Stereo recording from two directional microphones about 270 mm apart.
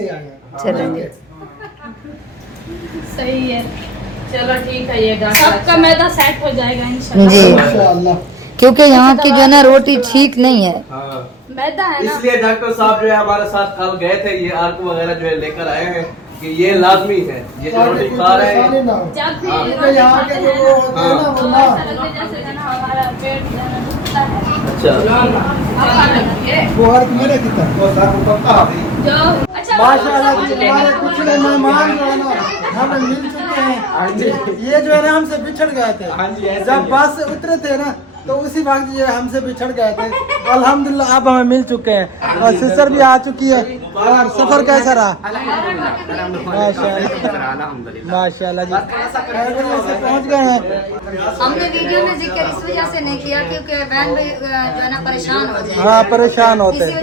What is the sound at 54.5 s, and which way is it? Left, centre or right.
A woman's voice, centre.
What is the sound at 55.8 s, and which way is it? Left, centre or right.
A man's voice, centre.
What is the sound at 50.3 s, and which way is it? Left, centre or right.
A man's voice, centre.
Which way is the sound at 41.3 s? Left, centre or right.
Centre.